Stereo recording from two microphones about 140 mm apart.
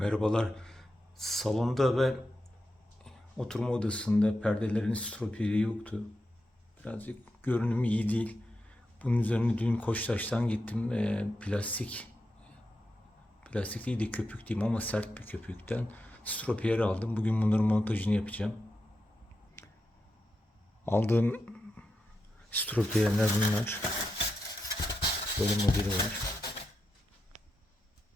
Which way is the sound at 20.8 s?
15° left (ahead or behind).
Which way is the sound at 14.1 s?
10° left (ahead or behind).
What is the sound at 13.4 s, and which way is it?
Speech, 10° left (ahead or behind).